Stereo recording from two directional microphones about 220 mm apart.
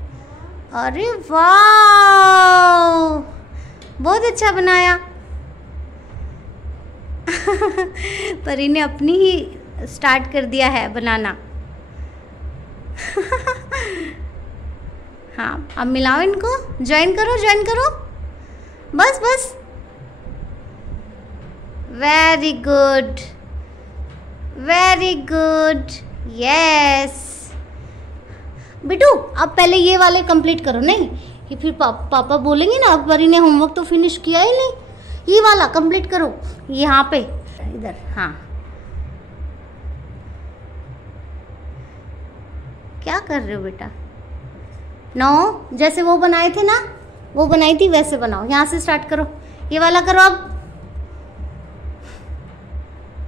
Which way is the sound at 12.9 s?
Centre (ahead or behind).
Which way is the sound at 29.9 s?
20° right (ahead or behind).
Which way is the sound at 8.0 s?
Centre (ahead or behind).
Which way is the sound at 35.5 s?
15° right (ahead or behind).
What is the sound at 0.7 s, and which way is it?
Speech, centre (ahead or behind).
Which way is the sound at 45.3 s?
15° right (ahead or behind).